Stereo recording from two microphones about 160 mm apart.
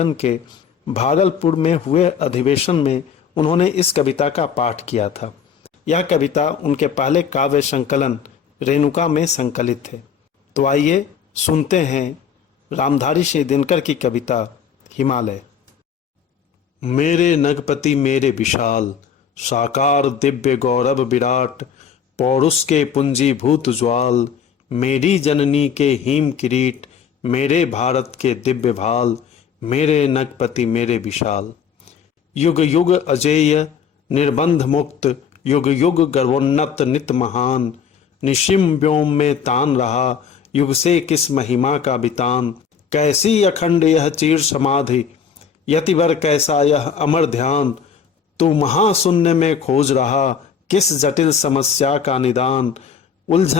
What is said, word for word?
के भागलपुर में हुए अधिवेशन में उन्होंने इस कविता का पाठ किया था। यह कविता उनके पहले काव्य संकलन रेणुका में संकलित थे। तो आइए सुनते हैं रामधारी सिंह दिनकर की कविता हिमालय। मेरे नगपति मेरे विशाल, साकार दिव्य गौरव विराट, पौरुष के पुंजीभूत ज्वाल, मेरी जननी के हिम किरीट, मेरे भारत के दिव्य भाल, मेरे नगपति मेरे विशाल। युग युग अजेय निर्बंध मुक्त, युग युग गर्वोन्नत नित महान, निशिम व्योम में तान रहा, युग से किस महिमा का बितान। कैसी अखंड यह चीर समाधि, यतिवर कैसा यह अमर ध्यान, तू महाशून्य में खोज रहा, किस जटिल समस्या का निदान। उलझन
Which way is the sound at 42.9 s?
45° left (ahead or behind).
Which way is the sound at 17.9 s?
45° left (ahead or behind).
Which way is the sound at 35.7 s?
40° left (ahead or behind).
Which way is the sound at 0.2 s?
40° left (ahead or behind).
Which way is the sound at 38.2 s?
40° left (ahead or behind).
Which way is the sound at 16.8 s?
45° left (ahead or behind).